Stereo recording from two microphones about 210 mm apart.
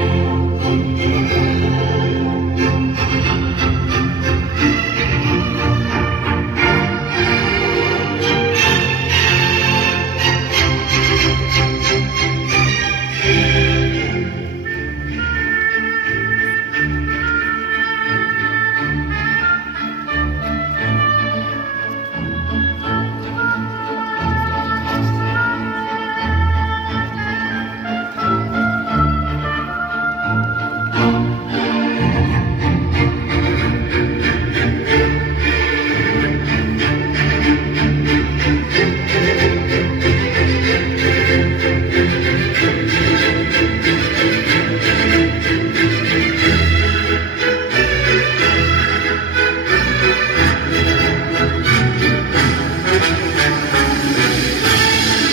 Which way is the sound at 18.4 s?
60° left (ahead or behind).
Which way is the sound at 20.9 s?
45° left (ahead or behind).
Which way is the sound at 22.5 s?
30° left (ahead or behind).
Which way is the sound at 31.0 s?
25° left (ahead or behind).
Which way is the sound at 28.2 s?
Centre (ahead or behind).